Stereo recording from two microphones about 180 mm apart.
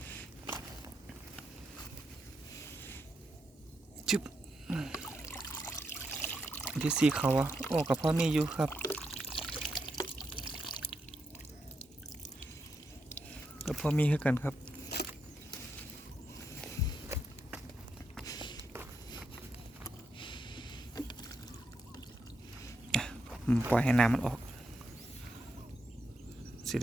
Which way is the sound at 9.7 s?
25° left (ahead or behind).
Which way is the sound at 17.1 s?
15° right (ahead or behind).